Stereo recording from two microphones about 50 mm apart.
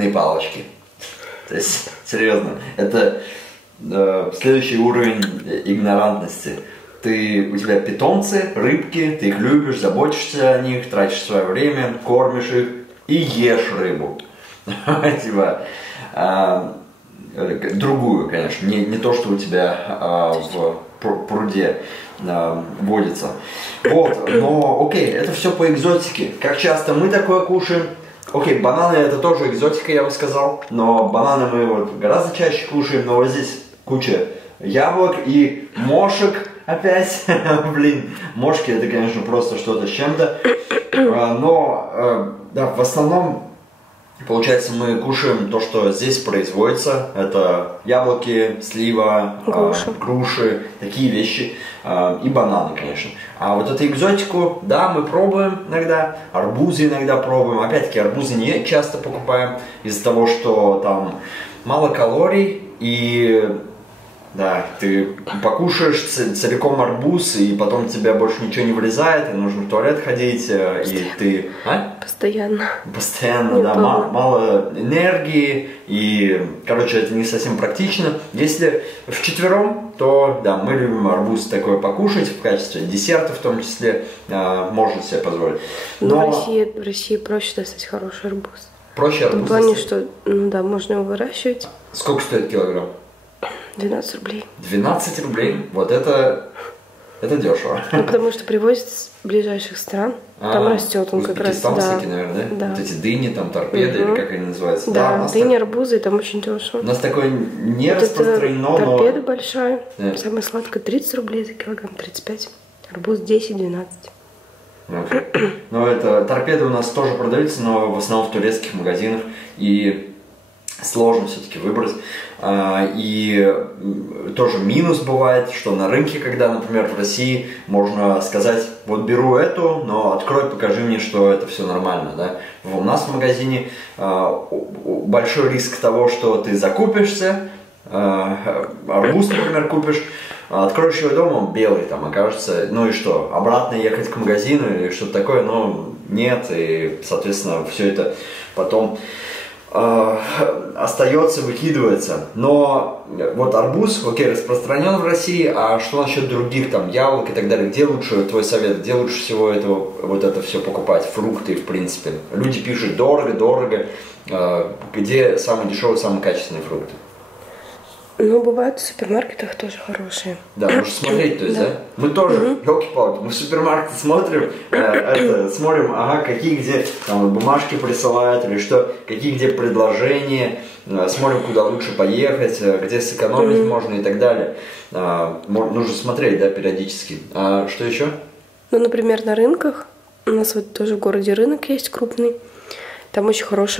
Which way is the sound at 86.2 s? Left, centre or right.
Centre.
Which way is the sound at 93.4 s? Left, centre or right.
Centre.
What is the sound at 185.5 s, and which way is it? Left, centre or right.
Speech, centre.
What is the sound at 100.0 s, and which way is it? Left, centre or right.
Speech, centre.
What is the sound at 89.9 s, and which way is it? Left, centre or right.
Speech, centre.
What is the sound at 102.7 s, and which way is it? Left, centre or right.
Speech, centre.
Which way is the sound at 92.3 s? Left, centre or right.
Right.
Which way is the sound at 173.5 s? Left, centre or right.
Centre.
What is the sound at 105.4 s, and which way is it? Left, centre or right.
Speech, centre.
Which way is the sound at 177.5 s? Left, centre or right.
Centre.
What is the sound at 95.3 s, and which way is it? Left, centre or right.
Speech, centre.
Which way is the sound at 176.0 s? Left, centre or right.
Centre.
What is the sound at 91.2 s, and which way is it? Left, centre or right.
Speech, centre.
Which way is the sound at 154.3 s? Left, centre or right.
Centre.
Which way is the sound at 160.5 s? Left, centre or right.
Centre.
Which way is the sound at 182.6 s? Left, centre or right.
Centre.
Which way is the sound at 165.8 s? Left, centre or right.
Right.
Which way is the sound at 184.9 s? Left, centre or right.
Centre.